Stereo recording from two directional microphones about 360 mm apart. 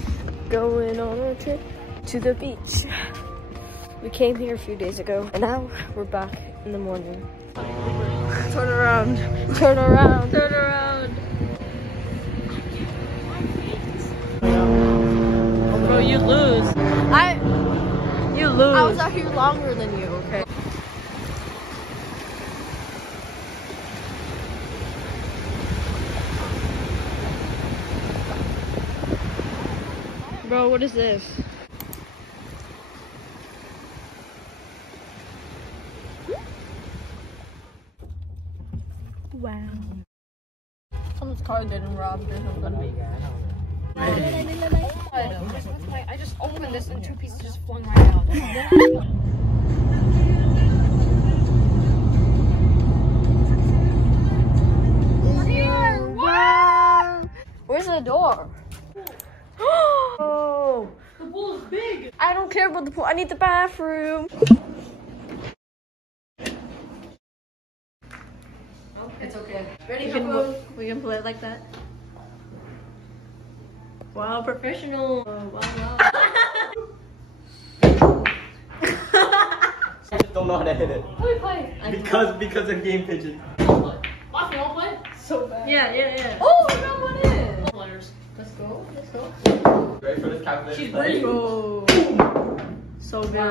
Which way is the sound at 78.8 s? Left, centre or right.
Left.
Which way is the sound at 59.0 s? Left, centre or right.
Centre.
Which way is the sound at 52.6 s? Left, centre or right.
Left.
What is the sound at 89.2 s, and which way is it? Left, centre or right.
Speech, centre.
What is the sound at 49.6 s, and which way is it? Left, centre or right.
Vehicle, centre.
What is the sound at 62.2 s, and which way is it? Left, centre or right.
A woman's voice, centre.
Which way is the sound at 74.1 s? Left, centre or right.
Centre.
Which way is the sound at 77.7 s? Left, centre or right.
Centre.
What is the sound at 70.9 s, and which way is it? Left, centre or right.
A woman's voice, centre.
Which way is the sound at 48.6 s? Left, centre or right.
Centre.